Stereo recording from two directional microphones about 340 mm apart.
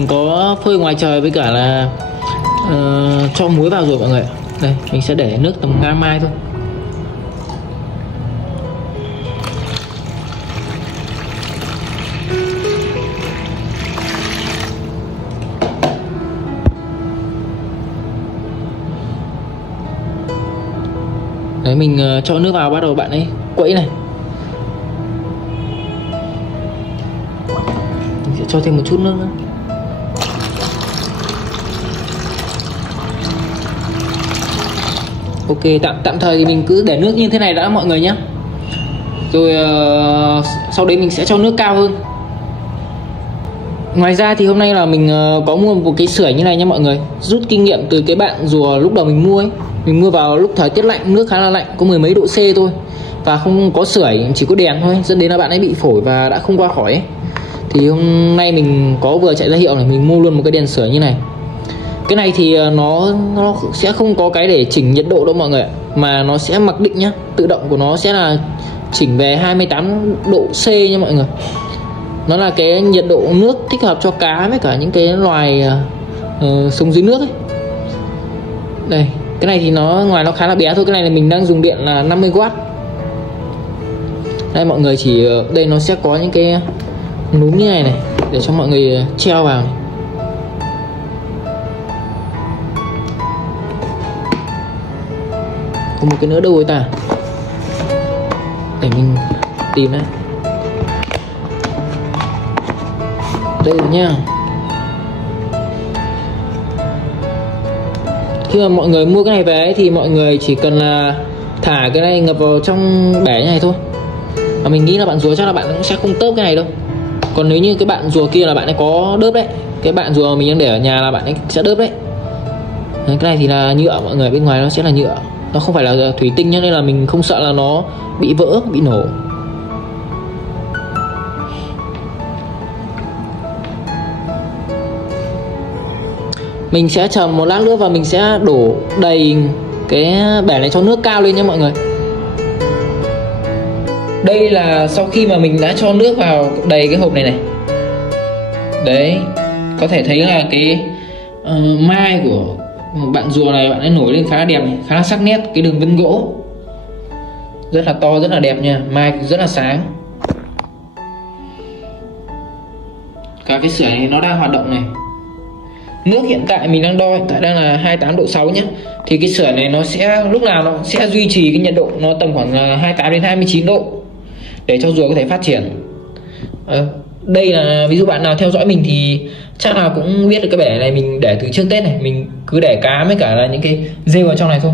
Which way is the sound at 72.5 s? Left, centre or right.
Centre.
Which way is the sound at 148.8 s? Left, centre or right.
Centre.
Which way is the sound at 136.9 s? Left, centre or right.
Right.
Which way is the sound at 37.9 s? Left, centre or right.
Centre.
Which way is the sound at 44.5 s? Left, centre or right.
Centre.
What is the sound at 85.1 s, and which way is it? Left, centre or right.
Speech, centre.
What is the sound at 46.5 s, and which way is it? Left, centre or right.
Speech, centre.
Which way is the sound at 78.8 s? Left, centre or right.
Centre.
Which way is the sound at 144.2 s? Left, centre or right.
Centre.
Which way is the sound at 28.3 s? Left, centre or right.
Right.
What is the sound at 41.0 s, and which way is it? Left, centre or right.
Speech, centre.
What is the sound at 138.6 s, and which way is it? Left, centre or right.
Speech, centre.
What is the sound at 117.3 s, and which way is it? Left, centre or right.
A man's voice, centre.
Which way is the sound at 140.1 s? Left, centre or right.
Right.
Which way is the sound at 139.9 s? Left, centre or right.
Centre.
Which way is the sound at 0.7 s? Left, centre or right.
Centre.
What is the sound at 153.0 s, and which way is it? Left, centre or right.
Speech, centre.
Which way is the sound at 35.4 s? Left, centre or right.
Centre.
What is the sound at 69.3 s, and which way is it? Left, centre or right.
Speech, centre.